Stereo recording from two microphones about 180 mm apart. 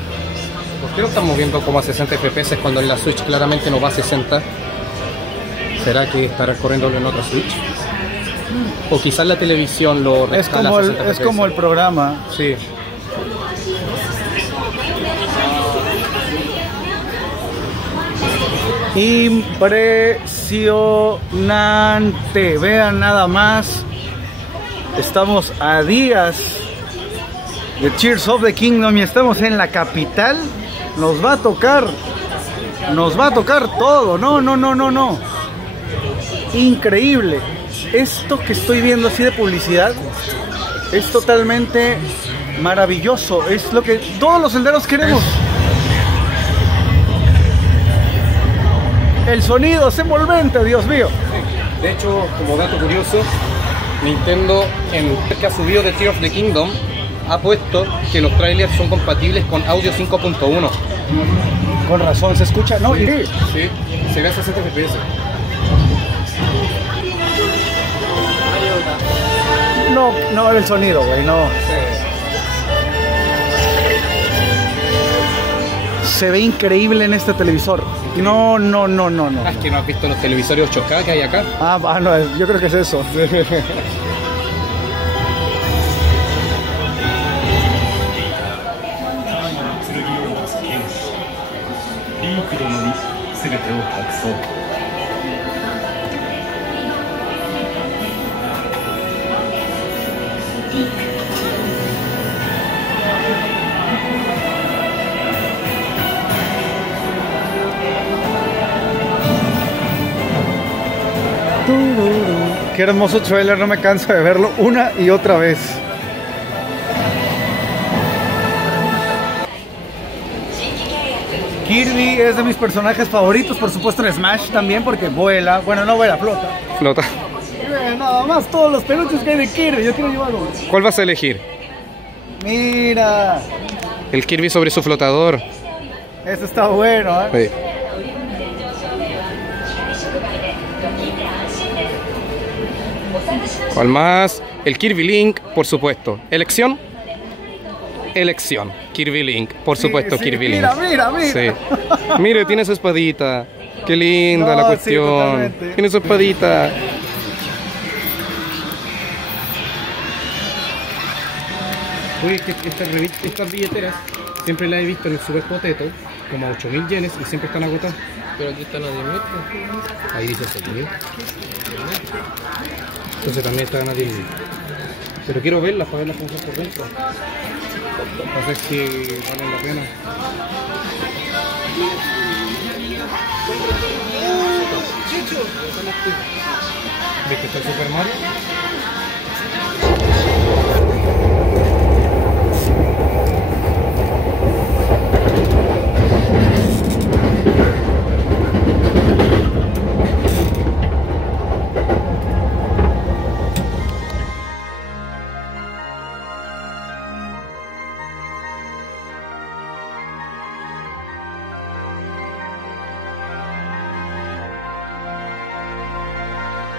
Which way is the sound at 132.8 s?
25° right (ahead or behind).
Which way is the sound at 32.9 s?
Centre (ahead or behind).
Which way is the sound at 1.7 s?
15° left (ahead or behind).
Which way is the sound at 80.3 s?
45° left (ahead or behind).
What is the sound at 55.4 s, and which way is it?
Speech, 10° left (ahead or behind).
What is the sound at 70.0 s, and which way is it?
Speech, 20° right (ahead or behind).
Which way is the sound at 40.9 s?
10° right (ahead or behind).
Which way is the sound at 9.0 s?
30° left (ahead or behind).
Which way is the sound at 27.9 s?
Centre (ahead or behind).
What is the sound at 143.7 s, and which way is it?
Speech, centre (ahead or behind).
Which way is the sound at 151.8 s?
25° right (ahead or behind).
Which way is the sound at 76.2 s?
15° right (ahead or behind).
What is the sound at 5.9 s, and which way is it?
Speech, 30° left (ahead or behind).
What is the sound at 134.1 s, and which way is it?
Speech, 5° left (ahead or behind).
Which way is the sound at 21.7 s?
5° right (ahead or behind).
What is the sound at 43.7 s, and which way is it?
Speech, centre (ahead or behind).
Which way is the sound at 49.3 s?
10° right (ahead or behind).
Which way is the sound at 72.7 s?
45° right (ahead or behind).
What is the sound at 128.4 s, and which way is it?
Speech, 15° right (ahead or behind).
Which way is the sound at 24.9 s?
10° right (ahead or behind).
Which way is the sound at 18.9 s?
15° right (ahead or behind).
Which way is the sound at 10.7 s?
25° right (ahead or behind).